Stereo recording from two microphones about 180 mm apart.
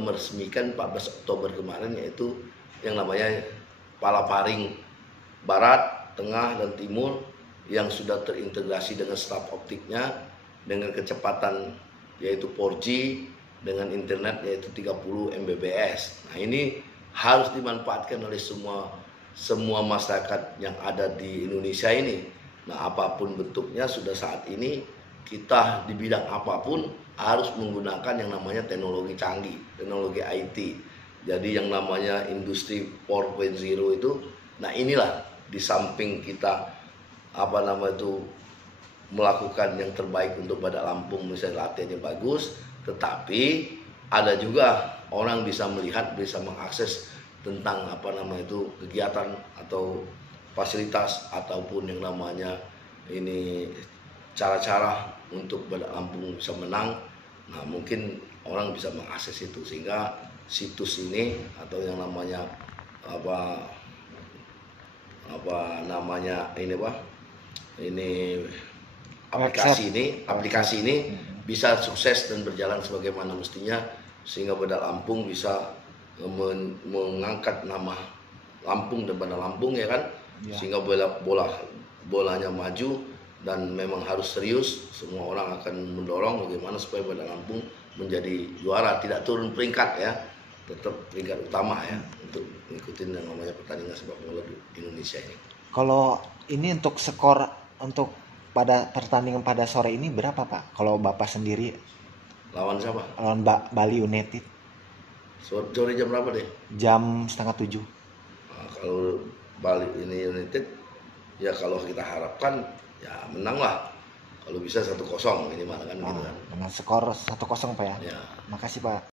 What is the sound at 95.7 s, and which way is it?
Speech, 35° right (ahead or behind).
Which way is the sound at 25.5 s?
Centre (ahead or behind).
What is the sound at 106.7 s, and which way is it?
Speech, 35° right (ahead or behind).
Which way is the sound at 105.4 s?
Centre (ahead or behind).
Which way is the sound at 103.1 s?
35° right (ahead or behind).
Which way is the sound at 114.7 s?
5° right (ahead or behind).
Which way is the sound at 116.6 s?
35° right (ahead or behind).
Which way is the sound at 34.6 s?
Centre (ahead or behind).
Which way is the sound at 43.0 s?
Centre (ahead or behind).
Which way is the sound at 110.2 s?
Centre (ahead or behind).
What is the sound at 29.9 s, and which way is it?
A man's voice, centre (ahead or behind).